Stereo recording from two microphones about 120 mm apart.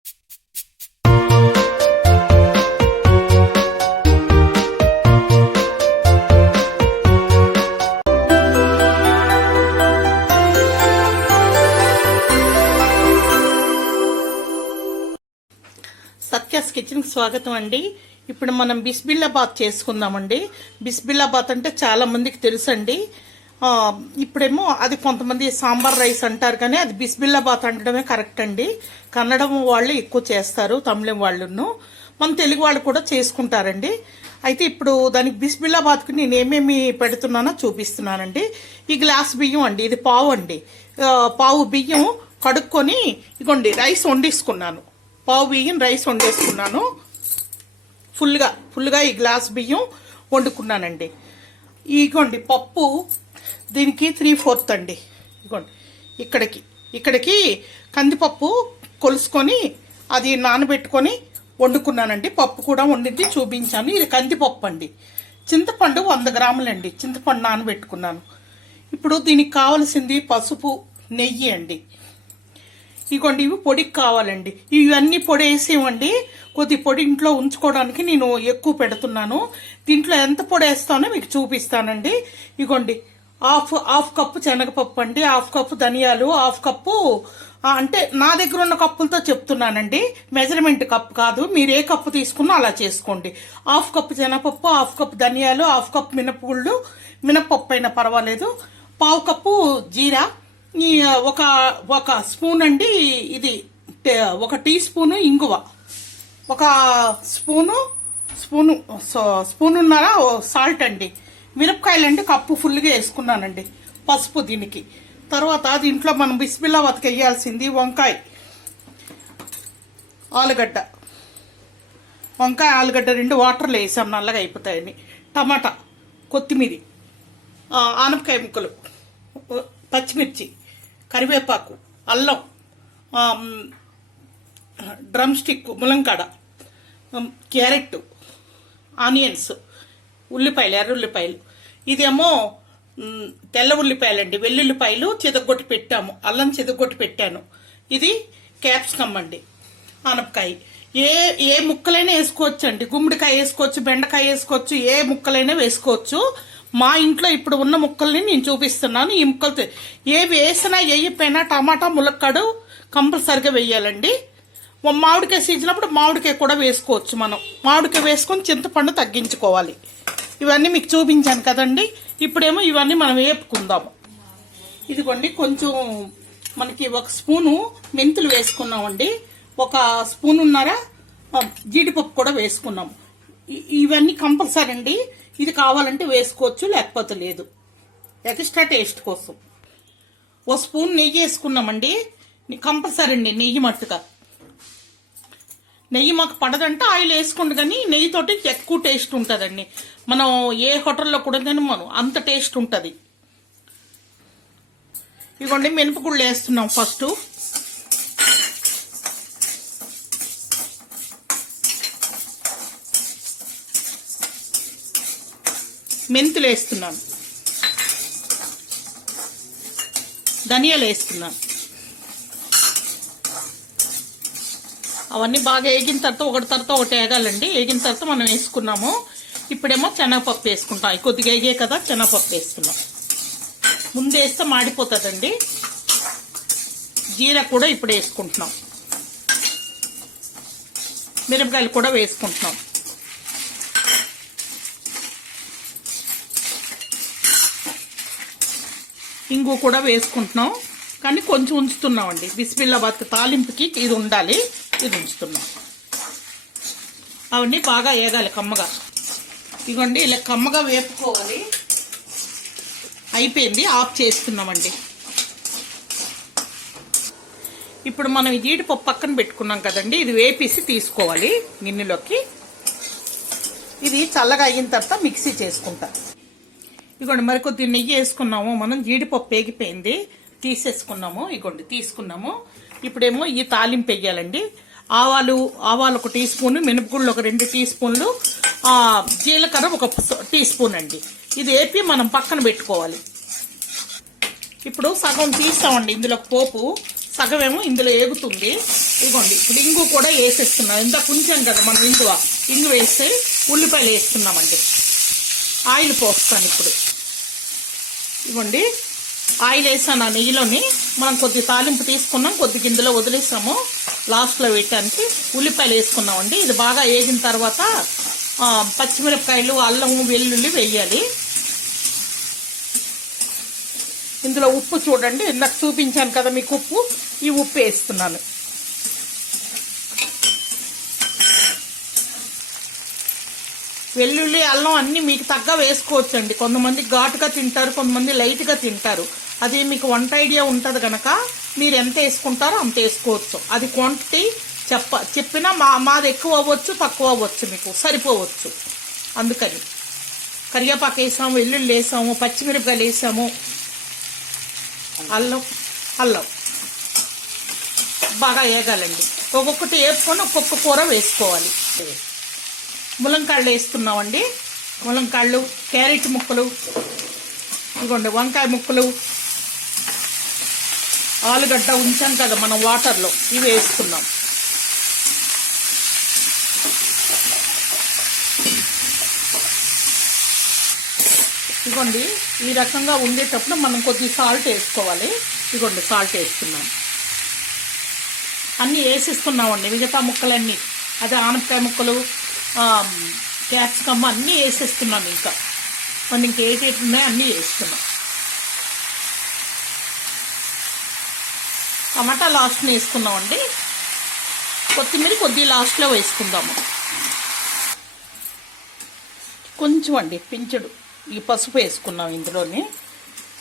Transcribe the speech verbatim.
Satya's kitchen కి స్వాగతం అండి. ఇప్పుడు మనం బిస్మిల్లాబాత్ చేసుకుందామండి. బిస్మిల్లాబాత్ అంటే చాలా మందికి తెలుసండి. ఇప్పుడేమో అది కొంతమంది సాంబార్ రైస్ అంటారు, కానీ అది బిస్మిల్లాబాత్ అనడమే కరెక్ట్ అండి. కన్నడం వాళ్ళు ఎక్కువ చేస్తారు, తమిళం వాళ్ళను, మన తెలుగు వాళ్ళు కూడా చేసుకుంటారండి. అయితే ఇప్పుడు దానికి బిస్మిల్లాబాత్కి నేను ఏమేమి పెడుతున్నానో చూపిస్తున్నానండి. ఈ గ్లాస్ బియ్యం అండి, ఇది పావు అండి. పావు బియ్యం కడుక్కొని ఇగోండి రైస్ వండేసుకున్నాను. పావు బియ్యం రైస్ వండేసుకున్నాను. ఫుల్గా ఫుల్గా ఈ గ్లాస్ బియ్యం వండుకున్నానండి. ఇగోండి పప్పు, దీనికి త్రీ ఫోర్త్ అండి. ఇగోండి ఇక్కడికి ఇక్కడికి కందిపప్పు కొలుసుకొని అది నానబెట్టుకొని వండుకున్నానండి. పప్పు కూడా వండింది చూపించాను. ఇది కందిపప్పు అండి. చింతపండు వంద గ్రాములండి, చింతపండు నానబెట్టుకున్నాను. ఇప్పుడు దీనికి కావలసింది పసుపు, నెయ్యి అండి. ఇగోండి ఇవి పొడికి కావాలండి. ఇవన్నీ పొడి వేసేవండి. కొద్ది పొడి ఇంట్లో ఉంచుకోవడానికి నేను ఎక్కువ పెడుతున్నాను. దీంట్లో ఎంత పొడి వేస్తానో మీకు చూపిస్తానండి. ఇగోండి హాఫ్ హాఫ్ కప్పు శనగపప్పు అండి, హాఫ్ కప్పు ధనియాలు, హాఫ్ కప్పు అంటే నా దగ్గర ఉన్న కప్పులతో చెప్తున్నానండి, మెజర్మెంట్ కప్ కాదు. మీరు ఏ కప్పు తీసుకున్నా అలా చేసుకోండి. హాఫ్ కప్పు శనగపప్పు, హాఫ్ కప్పు ధనియాలు, హాఫ్ కప్పు మినపగుళ్ళు, మినపప్పు అయినా పర్వాలేదు, పావు కప్పు జీరా, ఒక ఒక స్పూన్ అండి ఇది ఒక టీ స్పూను ఇంగువ, ఒక స్పూను స్పూను స్పూనున్నర సాల్ట్ అండి. మిరపకాయలు అండి కప్పు ఫుల్గా వేసుకున్నానండి. పసుపు దీనికి. తర్వాత దీంట్లో మనం బిస్మిల్లాబాత్కి వేయాల్సింది వంకాయ, ఆలుగడ్డ, వంకాయ ఆలుగడ్డ రెండు వాటర్లో వేసాం నల్లగా అయిపోతాయని, టమాటా, కొత్తిమీర, ఆనపకాయ ముక్కలు, పచ్చిమిర్చి, కరివేపాకు, అల్లం, డ్రమ్ స్టిక్, ములంకాడ, క్యారెట్, ఆనియన్స్, ఉల్లిపాయలు, ఎర్ర ఉల్లిపాయలు, ఇదేమో తెల్ల ఉల్లిపాయలండి, వెల్లుల్లిపాయలు చితగొట్టి పెట్టాము, అల్లం చితగొట్టి పెట్టాను. ఇది క్యాప్సికమ్ అండి, ఆనపకాయ. ఏ ఏ ముక్కలైనా వేసుకోవచ్చు అండి. గుమ్మడికాయ వేసుకోవచ్చు, బెండకాయ వేసుకోవచ్చు, ఏ ముక్కలైనా వేసుకోవచ్చు. మా ఇంట్లో ఇప్పుడు ఉన్న ముక్కల్ని నేను చూపిస్తున్నాను. ఈ ముక్కలు ఏ వేసినా వేయపోయినా టమాటా, ములక్కాడు కంపల్సరిగా వేయాలండి. మామిడికాయ సీజన్ అప్పుడు మామిడికాయ కూడా వేసుకోవచ్చు. మనం మామిడికాయ వేసుకొని చింతపండు తగ్గించుకోవాలి. ఇవన్నీ మీకు చూపించాను కదండి. ఇప్పుడేమో ఇవన్నీ మనం వేపుకుందాము. ఇదిగోండి కొంచెం మనకి ఒక స్పూను మెంతులు వేసుకున్నామండి, ఒక స్పూనున్నర జీడిపప్పు కూడా వేసుకున్నాము. ఇవన్నీ కంపల్సరీ అండి. ఇది కావాలంటే వేసుకోవచ్చు, లేకపోతే లేదు, ఎక్స్ట్రా టేస్ట్ కోసం. ఓ స్పూన్ నెయ్యి వేసుకున్నామండి, కంపల్సరీ అండి నెయ్యి మట్టుగా. నెయ్యి మాకు పడదంటే ఆయిల్ వేసుకోండి, కానీ నెయ్యితోటి ఎక్కువ టేస్ట్ ఉంటుందండి. మనం ఏ హోటల్లో కూడా తినమను అంత టేస్ట్ ఉంటుంది. ఇదిగోండి మినపగుళ్ళు వేస్తున్నాం ఫస్ట్. మెంతులు వేస్తున్నాను, ధనియాలు వేస్తున్నాను. అవన్నీ బాగా వేగిన తర్వాత ఒకటి తర్వాత ఒకటి వేగాలండి. వేగిన తర్వాత మనం వేసుకున్నాము. ఇప్పుడేమో శనగపప్పు వేసుకుంటాం. కొద్దిగా వేగే కదా శనగపప్పు వేసుకున్నాం. ముందు వేస్తే మాడిపోతుందండి. జీరా కూడా ఇప్పుడు వేసుకుంటున్నాం. మిరపకాయలు కూడా వేసుకుంటున్నాం. ఇంగు కూడా వేసుకుంటున్నాం, కానీ కొంచెం ఉంచుతున్నాం అండి. బిస్మిల్లాబాద్ తాలింపుకి ఇది ఉండాలి, ఇది ఉంచుతున్నాం. అవన్నీ బాగా వేగాలి కమ్మగా. ఇవ్వండి ఇలా కమ్మగా వేపుకోవాలి. అయిపోయింది, ఆఫ్ చేస్తున్నామండి. ఇప్పుడు మనం ఈ జీడిపప్పు పక్కన పెట్టుకున్నాం కదండి, ఇది వేపేసి తీసుకోవాలి గిన్నెలోకి. ఇది చల్లగా అయిన తర్వాత మిక్సీ చేసుకుంటా. ఇగోండి మరి కొద్దిగా నెయ్యి వేసుకున్నాము. మనం జీడిపప్పు వేగిపోయింది, తీసేసుకున్నాము. ఇగోండి తీసుకున్నాము. ఇప్పుడేమో ఈ తాలింపు వేయాలండి. ఆవాలు ఆవాలు ఒక టీ స్పూన్, మినపగుళ్ళు ఒక రెండు టీ స్పూన్లు, జీలకర్ర ఒక టీ స్పూన్ అండి. ఇది వేపి మనం పక్కన పెట్టుకోవాలి. ఇప్పుడు సగం తీస్తామండి ఇందులో పోపు, సగం ఏమో ఇందులో వేగుతుంది. ఇదిగోండి ఇప్పుడు ఇంగు కూడా వేసేస్తున్నాం. ఇంత కొంచెం కదా మనం ఇంగువ, ఇంగు వేస్తే ఉల్లిపాయలు వేస్తున్నామండి. ఆయిల్ పోస్తాను ఇప్పుడు. ఇవ్వండి ఆయిల్ వేసాను ఆ నెయ్యిలోని. మనం కొద్ది తాలింపు తీసుకున్నాం, కొద్ది గింజలో వదిలేసాము లాస్ట్లో వేయటానికి. ఉల్లిపాయలు వేసుకున్నామండి. ఇది బాగా వేగిన తర్వాత పచ్చిమిరపకాయలు, అల్లము, వెల్లుల్లి వేయాలి. ఇందులో ఉప్పు చూడండి, ఇందాక చూపించాను కదా మీకు ఉప్పు, ఈ ఉప్పు వేస్తున్నాను. వెల్లుల్లి, అల్లం అన్ని మీకు తగ్గ వేసుకోవచ్చండి. కొంతమంది ఘాటుగా తింటారు, కొంతమంది లైట్గా తింటారు. అది మీకు వంట ఐడియా ఉంటుంది కనుక మీరు ఎంత వేసుకుంటారో అంత వేసుకోవచ్చు. అది క్వాంటిటీ చెప్ప చెప్పినా మా మాది ఎక్కువ అవ్వచ్చు, తక్కువ అవ్వచ్చు, మీకు సరిపోవచ్చు. అందుకని కరివేపాకు వేసాము, వెల్లుల్లి వేసాము, పచ్చిమిరపకాయలు వేసాము, అల్లం అల్లం బాగా వేగాలండి. ఒక్కొక్కటి వేసుకొని ఒక్కొక్క కూర వేసుకోవాలి. ములంకాయలు వేస్తున్నామండి. ములంకాయలు, క్యారెట్ ముక్కలు, ఇదిగోండి వంకాయ ముక్కలు, ఆలుగడ్డ ఉంచాం కదా మనం వాటర్లో, ఇవి వేస్తున్నాం. ఇదిగోండి ఈ రకంగా ఉండేటప్పుడు మనం కొద్ది సాల్ట్ వేసుకోవాలి. ఇదిగోండి సాల్ట్ వేస్తున్నాం. అన్నీ వేసేస్తున్నామండి మిగతా ముక్కలన్నీ. అదే ఆనపకాయ ముక్కలు, క్యాప్సికమ్ అన్నీ వేసేస్తున్నాం. ఇంకా మనం ఇంక ఏటేటి ఉన్నాయో అన్నీ వేస్తున్నాం. టమాటా లాస్ట్ని వేసుకున్నామండి. కొత్తిమీర కొద్ది లాస్ట్లో వేసుకుందాము. కొంచెం అండి పించుడు ఈ పసుపు వేసుకున్నాం ఇందులోని.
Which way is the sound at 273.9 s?
20° left (ahead or behind).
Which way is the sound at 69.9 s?
15° left (ahead or behind).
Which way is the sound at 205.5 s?
Centre (ahead or behind).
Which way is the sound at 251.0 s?
15° left (ahead or behind).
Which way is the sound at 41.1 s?
15° left (ahead or behind).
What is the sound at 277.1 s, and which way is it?
Speech, 25° left (ahead or behind).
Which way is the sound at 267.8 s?
10° left (ahead or behind).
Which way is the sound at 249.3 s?
20° left (ahead or behind).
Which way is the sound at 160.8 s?
15° left (ahead or behind).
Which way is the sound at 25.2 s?
10° left (ahead or behind).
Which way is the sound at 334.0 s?
20° left (ahead or behind).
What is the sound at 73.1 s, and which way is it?
Speech, 10° left (ahead or behind).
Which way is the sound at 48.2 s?
10° left (ahead or behind).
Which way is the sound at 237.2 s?
15° left (ahead or behind).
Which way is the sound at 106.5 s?
20° left (ahead or behind).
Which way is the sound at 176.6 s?
15° left (ahead or behind).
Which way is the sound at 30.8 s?
15° left (ahead or behind).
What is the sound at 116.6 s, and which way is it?
Speech, 20° left (ahead or behind).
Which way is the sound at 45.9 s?
10° left (ahead or behind).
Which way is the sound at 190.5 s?
20° left (ahead or behind).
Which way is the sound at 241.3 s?
15° left (ahead or behind).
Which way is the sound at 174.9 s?
20° left (ahead or behind).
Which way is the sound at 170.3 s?
5° left (ahead or behind).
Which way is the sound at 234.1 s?
20° left (ahead or behind).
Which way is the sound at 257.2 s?
20° left (ahead or behind).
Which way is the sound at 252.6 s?
20° left (ahead or behind).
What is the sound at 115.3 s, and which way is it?
Speech, 20° left (ahead or behind).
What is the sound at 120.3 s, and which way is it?
Speech, 20° left (ahead or behind).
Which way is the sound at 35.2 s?
20° left (ahead or behind).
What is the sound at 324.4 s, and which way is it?
Sizzle, 5° left (ahead or behind).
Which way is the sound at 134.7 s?
20° left (ahead or behind).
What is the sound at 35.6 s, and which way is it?
Dishes, 20° left (ahead or behind).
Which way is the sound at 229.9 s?
15° left (ahead or behind).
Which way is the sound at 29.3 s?
5° left (ahead or behind).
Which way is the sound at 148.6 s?
15° left (ahead or behind).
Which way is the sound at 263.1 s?
40° left (ahead or behind).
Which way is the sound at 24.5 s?
20° left (ahead or behind).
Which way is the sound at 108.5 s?
10° left (ahead or behind).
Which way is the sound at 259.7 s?
40° left (ahead or behind).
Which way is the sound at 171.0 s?
5° left (ahead or behind).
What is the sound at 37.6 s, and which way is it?
Speech, centre (ahead or behind).